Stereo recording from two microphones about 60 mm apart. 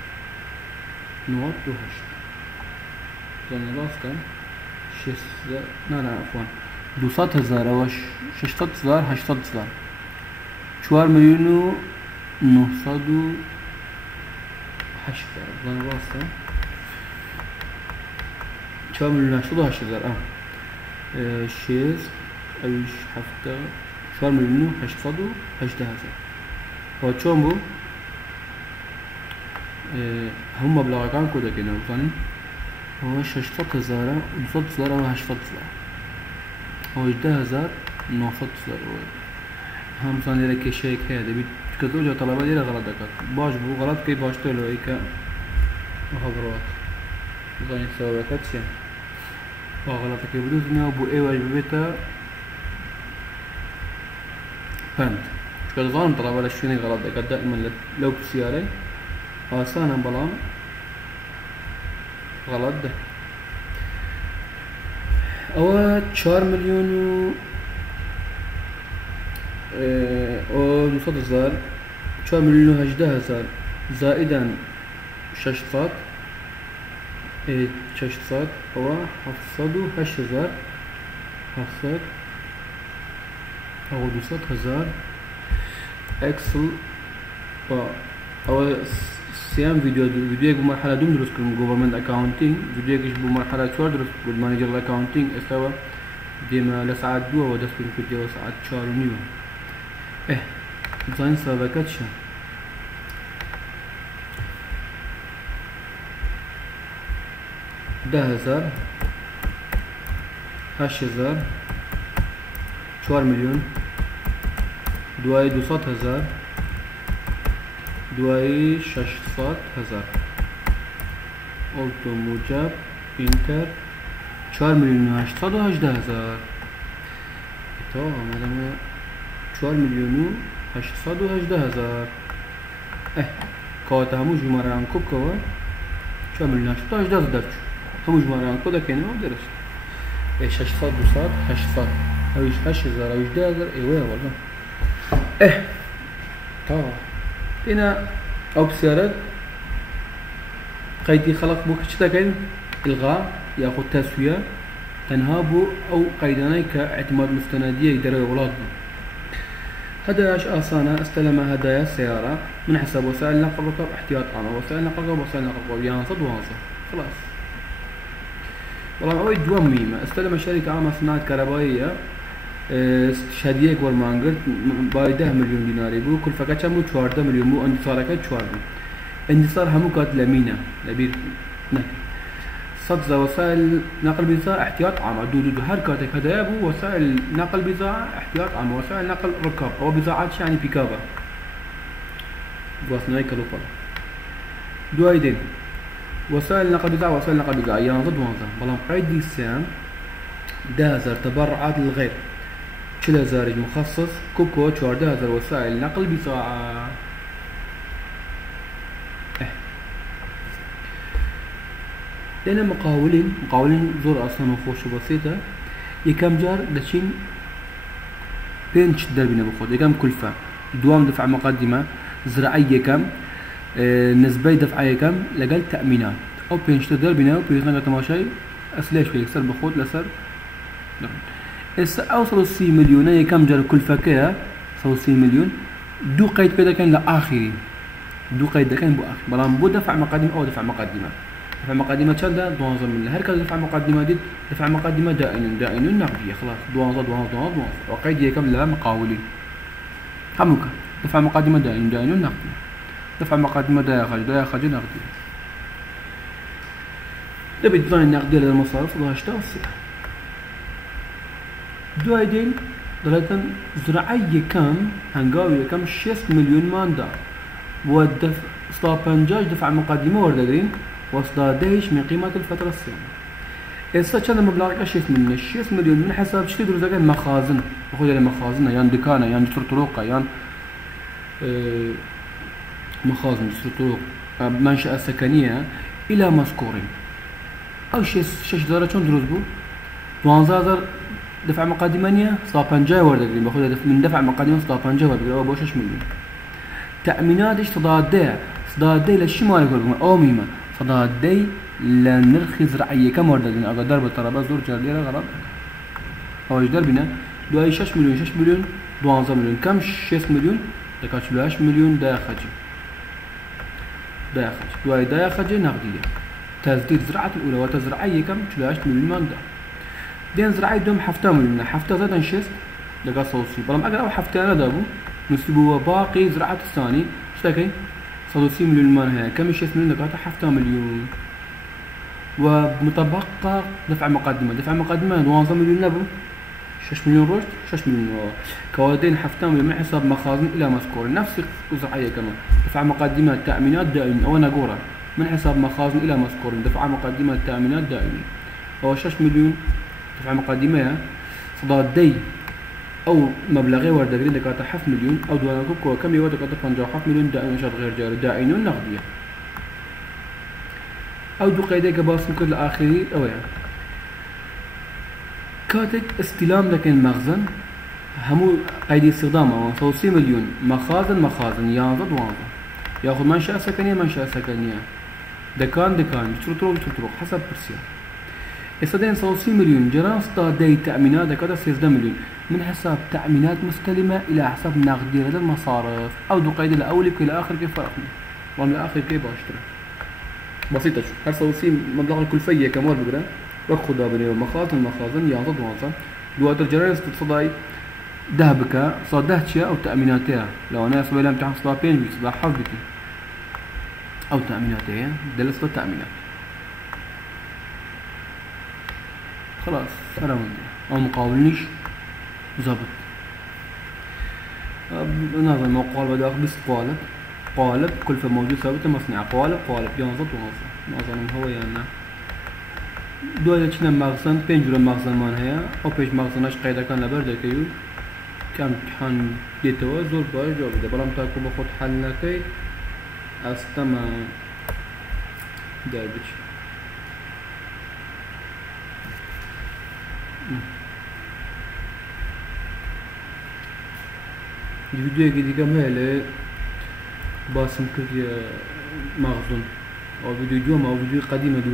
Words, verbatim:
نوت وهشت يعني باستم شش لا لا عفوا دوصد هزار وش ششصد هزار هشتصد هزار چوار مليون و نهصد و هشت هزار يعني باستم چوار مليون هشتصد و هشت هزار اه شش أيش هفته چوار مليون و هشتصد و هجده هزار و چون بو هم مبلغ كان كودا كنا وطنين هو ششصد هزار و دوصد هزار و هشتصد هزار هو هجده هزار و نهصد هزار هم ثاني لك شيء هذا بيت كتوجه طلبات إلى غلط دكات باش بو غلط كي باش تلو إيك مخابرات ثاني سوابكات شيء وغلط كي بدوز نيا بو إيه واجب بيتا بند شو كذا طلبات شو غلط دكات دائما لو بسيارة آسان بلان غلط ده أو چهار مليون و أو دوصد هزار چهار مليون و هجده هزار زائدا ششصد ششصد أو هفتصد و هشت هزار هفتصد أو دوصد هزار إكسل أو سيام فيديو فيديو بو مرحلة دوم درست كردم government accounting فيديو كيش بو مرحلة چهار درست بود manager accounting استوا ديما لساعات دو و دست بیم فيديو ساعات چهار و نيو اه بزاين سابقات شا ده هزار هشت هزار چهار مليون دوای دوصد هزار دوای ششصد هزار اولتو موجب انتر چهار مليون و هشتصد و هجده هزار تمام آمدم چهار مليون و هشتصد و هجده هزار اه کات همو جماره انکوب که چهار مليون و هشتصد و هجده هزار درچو همو جماره انکوب دکنه و درست اه ششصد دوصد هشتصد اویش هشت هزار اویش ده هزار ایوه والله اه تمام هنا أو بسيارات قيدي خلق بو كشتا كاين إلغاء ياخد تسوية تنهابو أو قيداني كاعتماد مستندية يدري ولاد هذا اش آسانة استلم هدايا السيارة من حسب وسائل نقل الركاب احتياط عامة وسائل نقل الركاب وسائل نقل الركاب يانصد وانصد خلاص والله أوي دوام مهمة استلم شركة عامة صناعة كهربائية استشهادیه که ورمان کرد با ده میلیون دیناری بود کل فقط چند بود چهارده میلیون بود اندیسار کرد چهار بود اندیسار همو کات لمینه لبیر نه صد وسائل نقل بضاعة احتياط عام دو دو هر كاتك هدايا بو وسائل نقل بضاعة احتياط عام وسائل نقل ركاب او بضاعات يعني بيكابا بواسناي كالوبال دو ايدين وسائل نقل بضاعة وسائل نقل بضاعة يعني ضد وانزا بلان قيد السام ده هزار تبرعات للغير شل هزار مخصص كوكو چهارده هزار وسائل نقل بضاعة لأن مقاولين مقاولين زور أصلا وخوش بسيطة يكم جار دشين بينش دربنا بخود يكم كلفة دوام دفع مقدمة زراعية كم اه نسبة دفعية كم لقال تأمينات أو بينش دربنا وبينش نقطة ماشي أسلاش في يكسر بخود لسر إسا أوصلوا سي مليون يكم جر كل فكها صو سي مليون دو قيد كذا كان لآخري دو قيد كان بآخر بلان بو دفع مقدمة أو دفع مقدمة دفع مقدمة شلدا دوانزا من هركز دفع مقدمة دي دفع مقدمة دائن دائن نقدية خلاص دوانزا دوانزا دوانزا وقيد يكم لا مقاولي همك دفع مقدمة دائن دائن نقدية دفع مقدمة دا خرج دا خرج نقدية نبي ديزاين نقدية للمصارف الله اشتغل السلع دو ايدين دلتن زراعي كم هنقاوي كم شيست مليون ماندا ودف ستا بنجاج دفع مقدمة وردقرين وستا دايش من قيمة الفترة الصينية إسا كان المبلغ شيست من شيست مليون من حساب شتي دروز كان مخازن بخذ على مخازن يعني دكانة يعني جسر طرق يعني اه مخازن جسر طرق منشأة سكنية إلى مذكورين أو شيست شش دارة شون دروز بو دوانزا دفع مقدمانية ستا بنجاي وردقرين باخذ من دفع مقدمة ستا بنجاي وردقرين أو بوشش مليون تأميناتش صدادة صدادة للشمال يقولون أو ميمة صدادة لنرخ زراعية كم وردقرين أقدر بالطلبة زور جارليرة غلط أو يجدر بنا دو أي شش مليون شش مليون دوانزا مليون كم شش مليون دكاتش بلاش مليون دا خجي دا خجي دو أي دا خجي نقدية تسديد زراعة الأولى وتزرعية كم شلاش مليون ماندا دين زراعي دوم حفتة مليون حفتة زادن شيست لقى صوصي بلام أقل أو حفتة أنا دابو نسيبوا باقي زراعة الثاني شتاكي صوصي مليون مان هي كم شيست مليون لقى حفتة مليون ومتبقى دفع مقدمة دفع مقدمة دوانزا مليون نبو شش مليون رشد شش مليون كوالدين حفتة مليون من حساب مخازن إلى مذكور نفس زراعية كمان دفع مقدمة تأمينات دائمة أو نقورة من حساب مخازن إلى مذكور دفع مقدمة تأمينات دائمة أو شش مليون دفع مقدمة صداد دي أو مبلغي وردقرين دكاتا حف مليون أو دوانا كوكو كم يوا دكاتا فنجا حف مليون دائن شاد غير جاري دائن نقدية أو دو قيدة كباس مكر الآخري أو يعني كاتك استلام لكن مخزن همو قيدي استخدام أو صوصي مليون مخازن مخازن يانزا دوانزا ياخذ منشأة سكنية منشأة سكنية دكان دكان بتروتروق بتروتروق حسب برسيا استدين صوصي مليون جران ستا دي تأمينات دكاتا سيزده مليون من حساب تأمينات مستلمة إلى حساب نقدية للمصارف أو دو قيد الأولي بكي الآخر كيف فرقنا ومن الآخر كيف باشتري بسيطة شو هل صوصي مبلغ الكلفية كمور بقرا وخذ دابني ومخازن مخازن يعطد وانصا دوات الجرائز تتصداي دهبك صدهتشيا أو تأميناتها لو أنا سوي لهم تحت صدا بين بيصدا حظك أو تأميناتها دلست التأمينات خلاص صار مندي أو مقاولنيش زبط نظر موقع بداخل بس قالب قالب كلفة موجود ثابتة مصنع قالب قالب ينظر ونظر نظر هو يعني دوالة كنا مخزن بنجرة مخزن مان هيا أو بيش مخزناش قيدا كان لبرده كيو كم امتحان ديتوا زور باش جواب ده بلام تاكو بخود حل نكي استما داربش الفيديو جديد كم هلا باسم كذي مخزن أو فيديو جوما أو فيديو قديمة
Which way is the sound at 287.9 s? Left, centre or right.
Centre.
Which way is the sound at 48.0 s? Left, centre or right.
Centre.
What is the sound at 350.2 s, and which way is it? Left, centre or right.
Speech, centre.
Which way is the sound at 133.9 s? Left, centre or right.
Centre.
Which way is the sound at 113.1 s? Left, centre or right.
Right.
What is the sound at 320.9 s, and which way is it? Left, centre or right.
Speech, centre.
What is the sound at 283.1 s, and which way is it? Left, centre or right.
Speech, centre.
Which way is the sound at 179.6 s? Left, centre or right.
Centre.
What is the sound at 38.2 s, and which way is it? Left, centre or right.
Speech, centre.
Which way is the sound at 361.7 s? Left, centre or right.
Centre.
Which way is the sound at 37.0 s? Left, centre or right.
Centre.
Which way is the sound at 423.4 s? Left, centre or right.
Centre.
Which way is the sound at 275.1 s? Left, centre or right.
Right.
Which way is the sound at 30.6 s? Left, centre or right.
Centre.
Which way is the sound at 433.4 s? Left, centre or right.
Centre.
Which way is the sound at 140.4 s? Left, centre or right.
Centre.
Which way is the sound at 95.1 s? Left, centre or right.
Centre.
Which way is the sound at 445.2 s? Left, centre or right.
Centre.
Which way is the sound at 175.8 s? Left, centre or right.
Centre.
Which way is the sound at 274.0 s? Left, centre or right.
Right.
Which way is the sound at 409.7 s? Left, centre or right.
Centre.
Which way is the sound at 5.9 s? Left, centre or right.
Centre.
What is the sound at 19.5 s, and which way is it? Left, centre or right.
Speech, centre.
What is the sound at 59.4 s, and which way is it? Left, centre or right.
Speech, centre.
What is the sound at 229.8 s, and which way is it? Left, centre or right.
Speech, right.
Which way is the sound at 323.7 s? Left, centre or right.
Centre.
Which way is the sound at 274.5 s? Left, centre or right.
Centre.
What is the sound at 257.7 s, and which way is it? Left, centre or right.
Speech, centre.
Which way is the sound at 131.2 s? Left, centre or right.
Centre.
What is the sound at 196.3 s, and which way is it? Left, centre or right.
Speech, right.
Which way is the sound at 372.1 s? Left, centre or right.
Right.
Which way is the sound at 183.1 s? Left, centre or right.
Centre.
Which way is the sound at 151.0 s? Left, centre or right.
Centre.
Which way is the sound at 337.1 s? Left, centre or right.
Centre.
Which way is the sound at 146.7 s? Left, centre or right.
Right.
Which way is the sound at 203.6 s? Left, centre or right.
Right.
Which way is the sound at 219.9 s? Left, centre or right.
Centre.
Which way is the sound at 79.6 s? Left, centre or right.
Right.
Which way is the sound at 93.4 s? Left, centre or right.
Centre.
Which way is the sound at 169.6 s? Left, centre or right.
Centre.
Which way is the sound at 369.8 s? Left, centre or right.
Centre.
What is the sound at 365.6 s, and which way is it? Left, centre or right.
Speech, centre.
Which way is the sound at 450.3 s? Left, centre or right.
Centre.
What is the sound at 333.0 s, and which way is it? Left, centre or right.
Speech, centre.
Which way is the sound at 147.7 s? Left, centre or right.
Centre.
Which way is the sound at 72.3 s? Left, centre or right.
Centre.